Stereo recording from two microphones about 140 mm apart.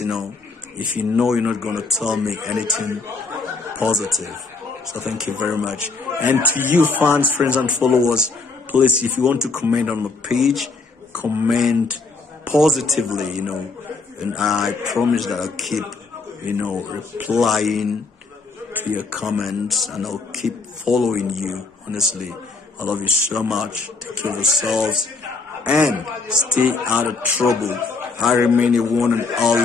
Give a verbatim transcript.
You know, if you know you're not going to tell me anything positive. So thank you very much. And to you fans, friends and followers, please, if you want to comment on my page, comment positively, you know, and I promise that I'll keep, you know, replying to your comments, and I'll keep following you. Honestly, I love you so much. Take care of yourselves and stay out of trouble. I remain a one and all.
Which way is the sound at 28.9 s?
15° right (ahead or behind).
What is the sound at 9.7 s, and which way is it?
Speech, 10° right (ahead or behind).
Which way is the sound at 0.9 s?
5° right (ahead or behind).